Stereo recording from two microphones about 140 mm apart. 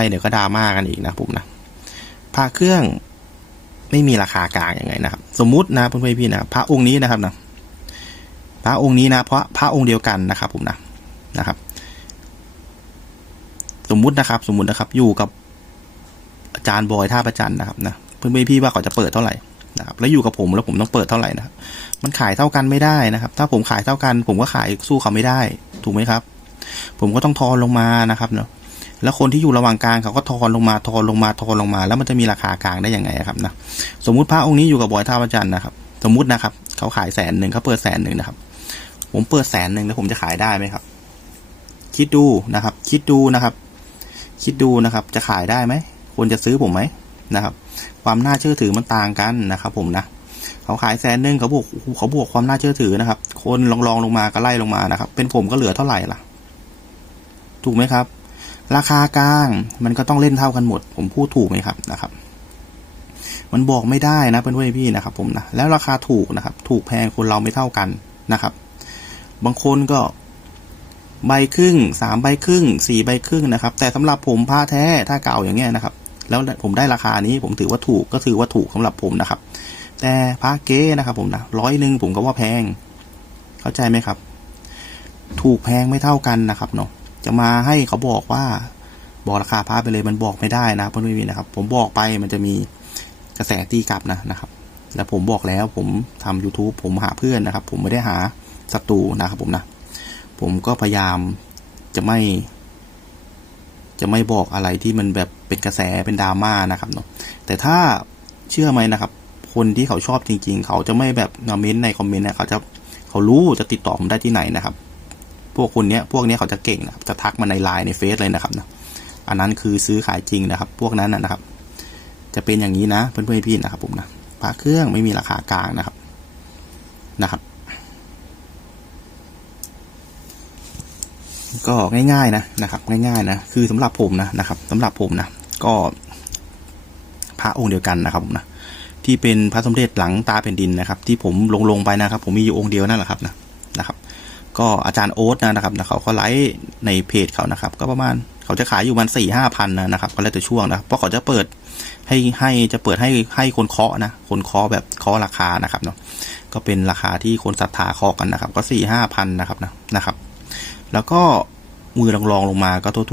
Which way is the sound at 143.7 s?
15° left (ahead or behind).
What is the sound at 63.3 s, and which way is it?
Speech, 20° left (ahead or behind).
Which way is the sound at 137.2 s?
15° left (ahead or behind).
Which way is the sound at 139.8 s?
10° left (ahead or behind).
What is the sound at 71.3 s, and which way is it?
Speech, 15° left (ahead or behind).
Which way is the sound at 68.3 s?
20° left (ahead or behind).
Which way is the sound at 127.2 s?
25° left (ahead or behind).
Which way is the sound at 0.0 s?
10° left (ahead or behind).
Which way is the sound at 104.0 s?
20° left (ahead or behind).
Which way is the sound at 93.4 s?
25° left (ahead or behind).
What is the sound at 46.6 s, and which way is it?
A man's voice, 20° left (ahead or behind).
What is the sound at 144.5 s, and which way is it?
Speech, 10° left (ahead or behind).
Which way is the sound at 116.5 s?
20° left (ahead or behind).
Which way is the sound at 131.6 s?
20° left (ahead or behind).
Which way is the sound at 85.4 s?
20° left (ahead or behind).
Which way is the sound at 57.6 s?
20° left (ahead or behind).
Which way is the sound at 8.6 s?
15° left (ahead or behind).